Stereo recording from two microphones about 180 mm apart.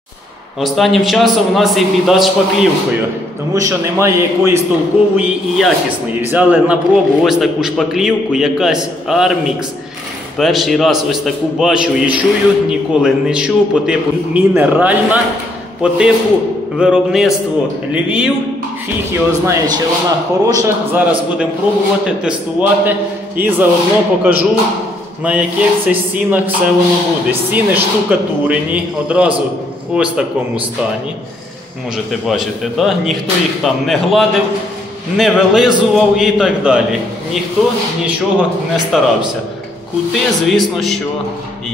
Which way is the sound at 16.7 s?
5° right (ahead or behind).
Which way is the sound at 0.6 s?
Centre (ahead or behind).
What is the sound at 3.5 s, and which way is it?
A man's voice, 15° right (ahead or behind).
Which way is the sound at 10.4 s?
Centre (ahead or behind).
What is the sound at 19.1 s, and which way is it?
A man's voice, 15° right (ahead or behind).